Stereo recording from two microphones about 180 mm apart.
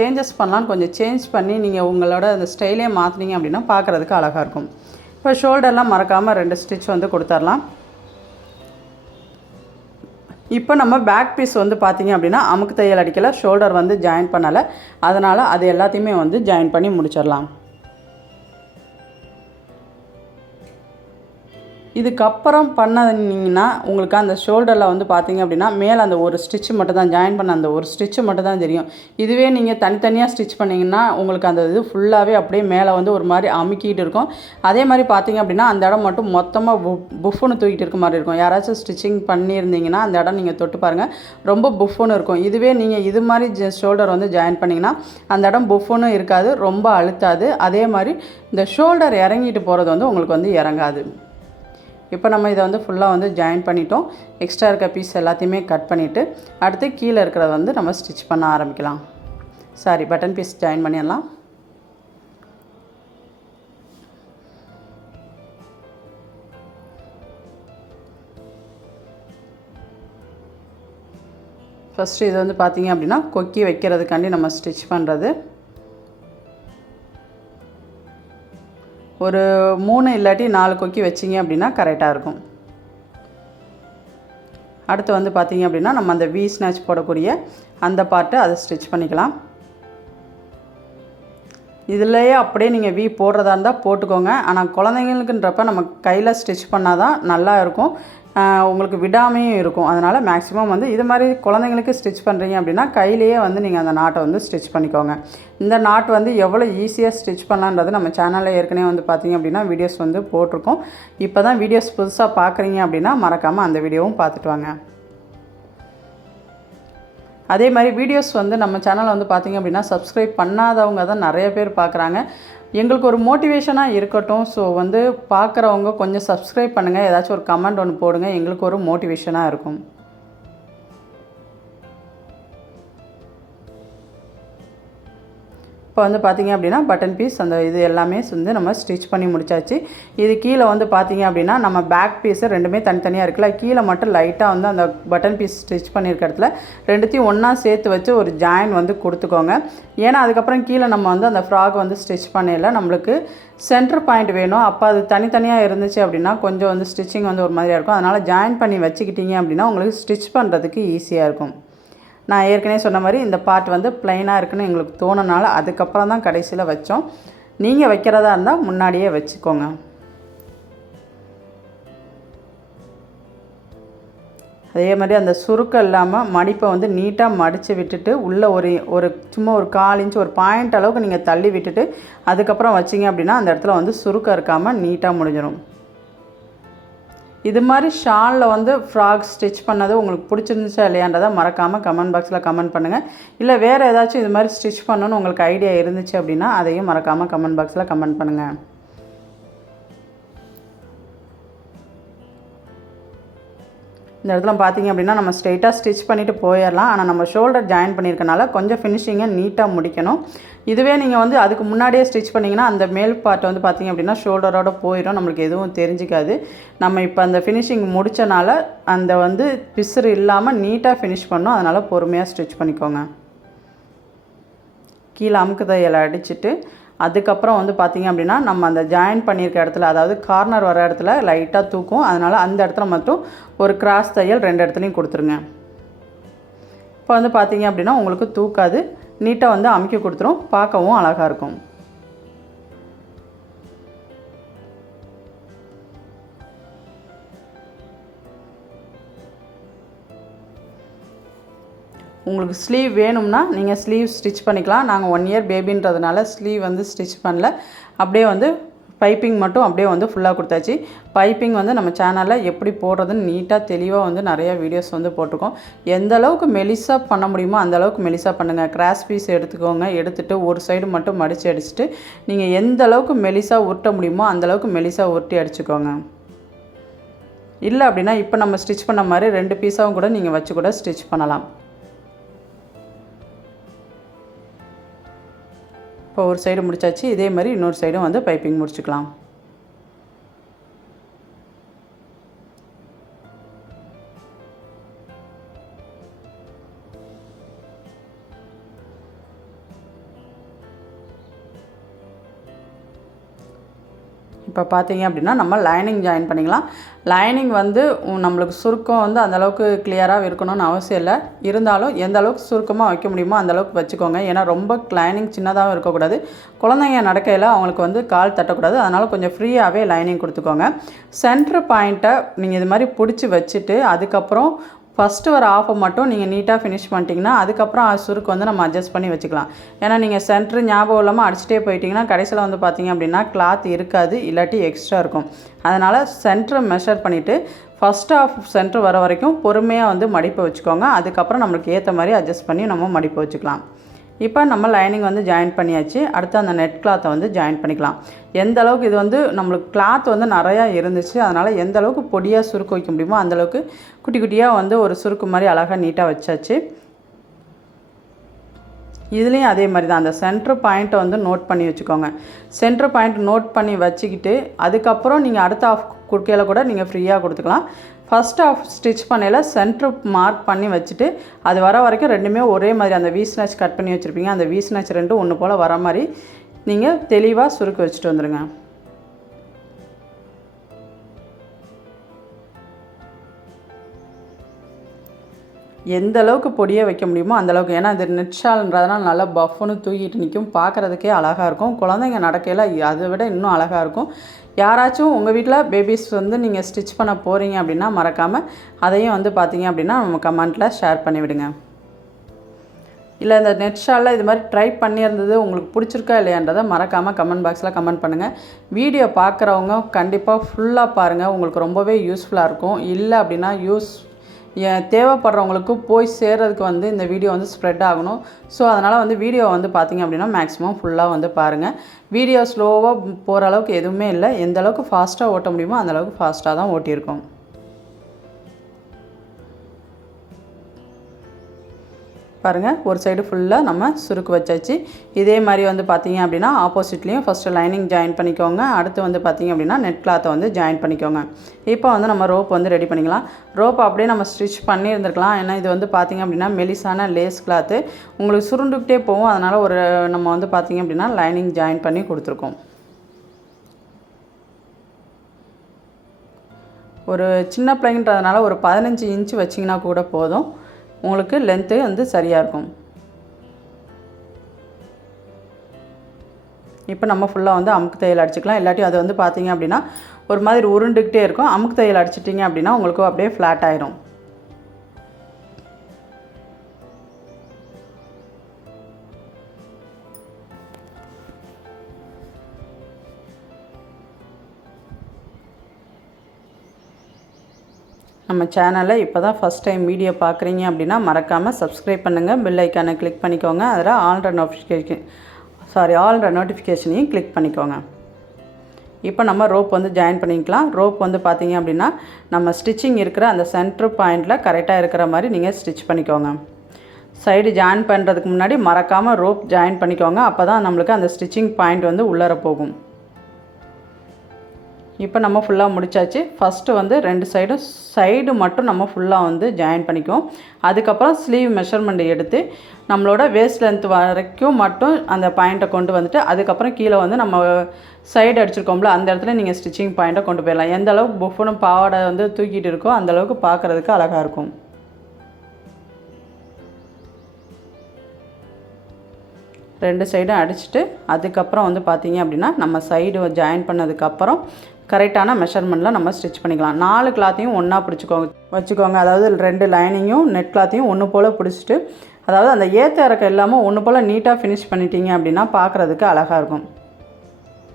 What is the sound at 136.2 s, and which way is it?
Speech, 10° left (ahead or behind).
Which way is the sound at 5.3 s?
10° right (ahead or behind).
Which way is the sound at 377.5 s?
5° right (ahead or behind).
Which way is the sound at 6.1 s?
10° left (ahead or behind).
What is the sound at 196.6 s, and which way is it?
A woman's voice, 10° right (ahead or behind).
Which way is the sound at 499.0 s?
5° right (ahead or behind).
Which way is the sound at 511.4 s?
Centre (ahead or behind).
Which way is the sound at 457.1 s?
15° left (ahead or behind).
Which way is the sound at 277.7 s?
15° left (ahead or behind).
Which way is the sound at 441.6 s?
10° left (ahead or behind).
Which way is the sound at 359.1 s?
10° left (ahead or behind).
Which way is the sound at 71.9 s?
15° left (ahead or behind).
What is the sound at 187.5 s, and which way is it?
A woman's voice, 10° left (ahead or behind).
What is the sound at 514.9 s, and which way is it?
A woman's voice, centre (ahead or behind).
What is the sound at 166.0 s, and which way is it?
Speech, 10° left (ahead or behind).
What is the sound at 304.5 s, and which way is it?
A woman's voice, 5° left (ahead or behind).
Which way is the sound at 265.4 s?
15° left (ahead or behind).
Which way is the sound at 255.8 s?
20° left (ahead or behind).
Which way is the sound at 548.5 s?
25° right (ahead or behind).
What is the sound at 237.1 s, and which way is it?
A woman's voice, 10° left (ahead or behind).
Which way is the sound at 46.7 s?
20° left (ahead or behind).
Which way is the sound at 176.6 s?
10° left (ahead or behind).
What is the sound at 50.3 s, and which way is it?
A woman's voice, 15° left (ahead or behind).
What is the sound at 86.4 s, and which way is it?
Speech, 10° left (ahead or behind).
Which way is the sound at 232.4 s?
15° left (ahead or behind).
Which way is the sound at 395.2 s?
20° left (ahead or behind).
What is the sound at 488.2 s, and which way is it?
A woman's voice, centre (ahead or behind).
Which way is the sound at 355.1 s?
Centre (ahead or behind).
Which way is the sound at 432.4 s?
15° left (ahead or behind).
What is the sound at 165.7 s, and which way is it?
Speech, 10° right (ahead or behind).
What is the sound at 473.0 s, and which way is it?
A woman's voice, 10° left (ahead or behind).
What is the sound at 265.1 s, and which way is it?
Speech, centre (ahead or behind).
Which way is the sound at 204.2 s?
10° left (ahead or behind).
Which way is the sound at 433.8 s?
15° left (ahead or behind).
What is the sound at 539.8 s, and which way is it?
Speech, 5° right (ahead or behind).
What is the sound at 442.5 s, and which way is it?
A woman's voice, 10° left (ahead or behind).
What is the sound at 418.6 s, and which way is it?
Speech, 20° left (ahead or behind).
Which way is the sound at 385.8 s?
15° left (ahead or behind).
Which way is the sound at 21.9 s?
15° right (ahead or behind).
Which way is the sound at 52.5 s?
15° left (ahead or behind).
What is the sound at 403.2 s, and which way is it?
A woman's voice, 15° left (ahead or behind).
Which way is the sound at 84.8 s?
10° left (ahead or behind).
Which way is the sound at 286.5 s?
10° left (ahead or behind).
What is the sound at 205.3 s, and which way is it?
A woman's voice, 10° left (ahead or behind).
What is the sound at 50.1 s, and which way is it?
Speech, centre (ahead or behind).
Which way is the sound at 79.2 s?
15° left (ahead or behind).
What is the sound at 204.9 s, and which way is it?
Speech, centre (ahead or behind).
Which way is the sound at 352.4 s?
Centre (ahead or behind).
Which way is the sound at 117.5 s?
10° left (ahead or behind).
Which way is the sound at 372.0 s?
10° left (ahead or behind).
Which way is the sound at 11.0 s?
5° left (ahead or behind).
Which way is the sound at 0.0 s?
15° left (ahead or behind).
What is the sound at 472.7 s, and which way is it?
A woman's voice, 5° right (ahead or behind).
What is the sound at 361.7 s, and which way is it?
Speech, 15° left (ahead or behind).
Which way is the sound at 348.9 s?
15° left (ahead or behind).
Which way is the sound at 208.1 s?
15° left (ahead or behind).